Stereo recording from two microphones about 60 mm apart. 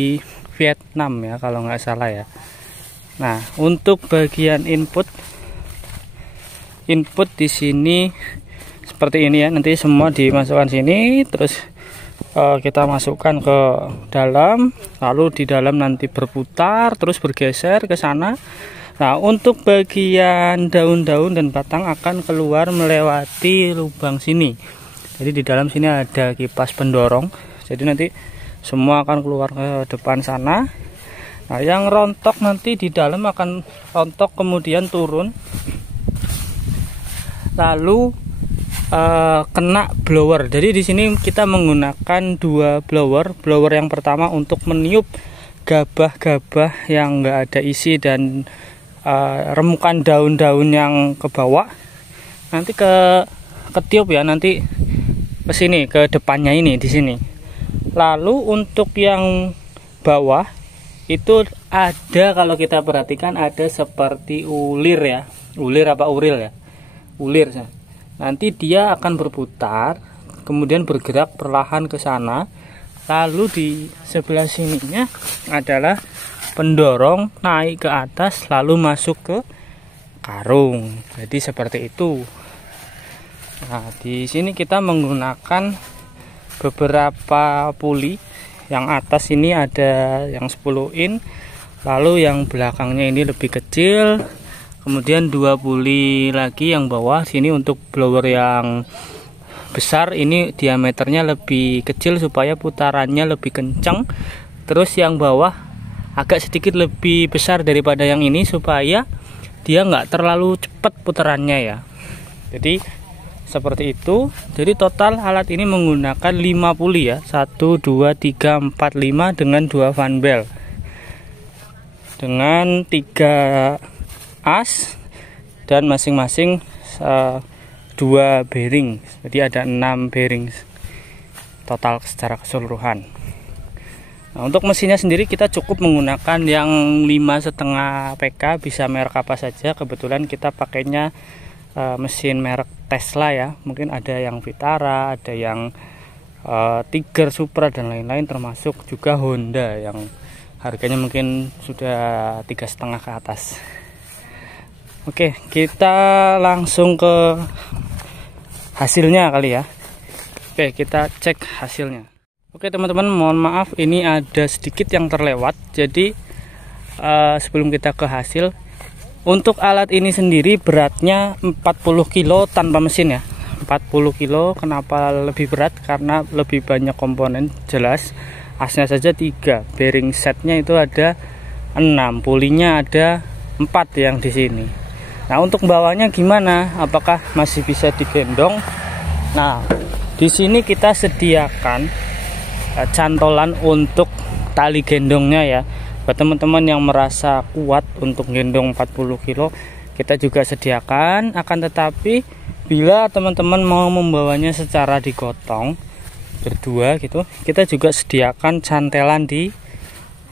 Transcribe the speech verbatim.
di Vietnam ya kalau nggak salah ya. Nah, untuk bagian input input di sini seperti ini ya, nanti semua dimasukkan sini, terus uh, kita masukkan ke dalam, lalu di dalam nanti berputar terus bergeser ke sana. Nah, untuk bagian daun-daun dan batang akan keluar melewati lubang sini. Jadi di dalam sini ada kipas pendorong. Jadi nanti semua akan keluar ke depan sana. Nah, yang rontok nanti di dalam akan rontok kemudian turun. Lalu uh, kena blower. Jadi di sini kita menggunakan dua blower. Blower yang pertama untuk meniup gabah-gabah yang enggak ada isi dan Uh, remukan daun-daun yang ke bawah, nanti ke ketiup ya, nanti ke sini, ke depannya ini di sini. Lalu untuk yang bawah itu ada, kalau kita perhatikan ada seperti ulir ya, ulir apa uril ya, ulir. Nanti dia akan berputar, kemudian bergerak perlahan ke sana. Lalu di sebelah sininya adalah pendorong naik ke atas lalu masuk ke karung. Jadi seperti itu. Nah, di sini kita menggunakan beberapa puli. Yang atas ini ada yang sepuluh in, lalu yang belakangnya ini lebih kecil. Kemudian dua puli lagi yang bawah sini untuk blower yang besar, ini diameternya lebih kecil supaya putarannya lebih kencang. Terus yang bawah agak sedikit lebih besar daripada yang ini supaya dia nggak terlalu cepat putarannya ya. Jadi seperti itu. Jadi total alat ini menggunakan lima puli ya, satu, dua, tiga, empat, lima dengan dua fan bell dengan tiga as dan masing-masing uh, dua bearing. Jadi ada enam bearing total secara keseluruhan. Nah, untuk mesinnya sendiri kita cukup menggunakan yang lima koma lima P K, bisa merek apa saja. Kebetulan kita pakainya uh, mesin merek Tesla ya. Mungkin ada yang Vitara, ada yang uh, Tiger, Supra dan lain-lain, termasuk juga Honda yang harganya mungkin sudah tiga koma lima ke atas. Oke, kita langsung ke hasilnya kali ya. Oke, kita cek hasilnya. Oke teman-teman, mohon maaf ini ada sedikit yang terlewat. Jadi uh, sebelum kita ke hasil, untuk alat ini sendiri beratnya empat puluh kilo tanpa mesin ya. empat puluh kilo. Kenapa lebih berat? Karena lebih banyak komponen, jelas. Asnya saja tiga, bearing setnya itu ada enam, pulinya ada empat yang di sini. Nah, untuk bawahnya gimana? Apakah masih bisa digendong? Nah, di sini kita sediakan cantolan untuk tali gendongnya ya. Buat teman-teman yang merasa kuat untuk gendong empat puluh kilo, kita juga sediakan. Akan tetapi bila teman-teman mau membawanya secara digotong berdua gitu, kita juga sediakan cantelan di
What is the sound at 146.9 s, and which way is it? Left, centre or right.
Speech, left.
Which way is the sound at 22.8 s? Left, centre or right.
Left.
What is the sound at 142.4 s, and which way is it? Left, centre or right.
Speech, centre.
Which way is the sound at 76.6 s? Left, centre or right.
Centre.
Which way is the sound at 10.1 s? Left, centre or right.
Centre.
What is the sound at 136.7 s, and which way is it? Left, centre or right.
Speech, centre.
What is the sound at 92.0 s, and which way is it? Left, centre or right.
Speech, centre.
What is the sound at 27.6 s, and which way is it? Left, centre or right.
Speech, left.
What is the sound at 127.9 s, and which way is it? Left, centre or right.
Speech, left.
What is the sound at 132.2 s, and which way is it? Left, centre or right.
Speech, left.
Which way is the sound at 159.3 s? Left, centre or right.
Centre.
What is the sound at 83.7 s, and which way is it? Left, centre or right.
Speech, centre.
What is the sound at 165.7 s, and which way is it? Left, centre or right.
Speech, centre.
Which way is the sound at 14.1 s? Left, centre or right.
Left.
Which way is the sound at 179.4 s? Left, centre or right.
Left.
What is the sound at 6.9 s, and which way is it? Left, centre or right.
Speech, centre.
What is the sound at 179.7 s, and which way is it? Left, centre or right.
Speech, left.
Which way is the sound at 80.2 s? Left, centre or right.
Centre.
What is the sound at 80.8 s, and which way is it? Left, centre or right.
Speech, centre.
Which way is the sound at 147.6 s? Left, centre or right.
Left.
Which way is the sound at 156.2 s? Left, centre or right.
Centre.